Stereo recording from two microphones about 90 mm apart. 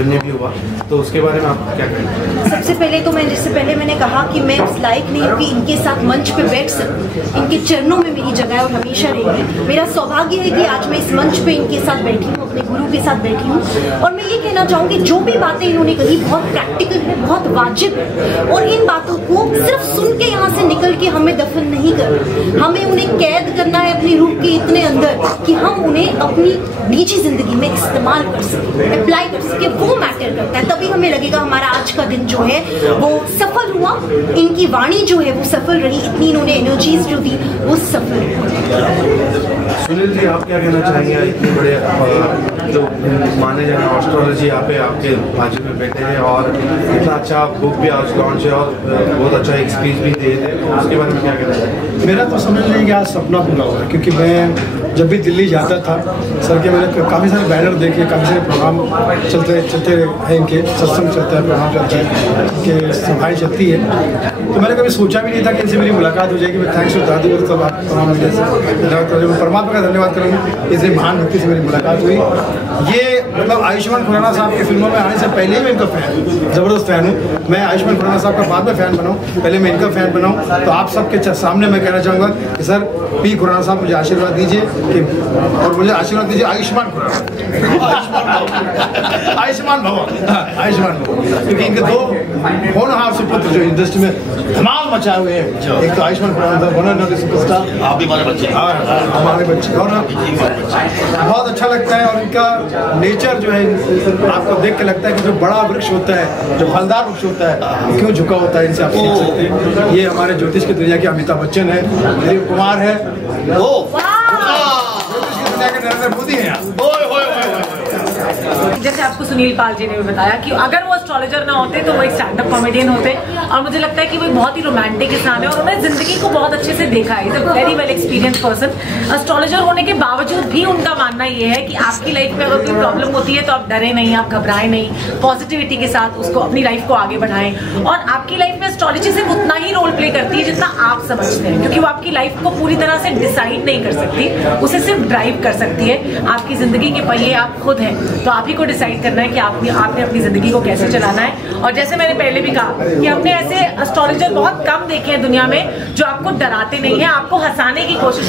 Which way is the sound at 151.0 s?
25° right (ahead or behind).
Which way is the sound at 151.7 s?
15° right (ahead or behind).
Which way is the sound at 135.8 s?
10° right (ahead or behind).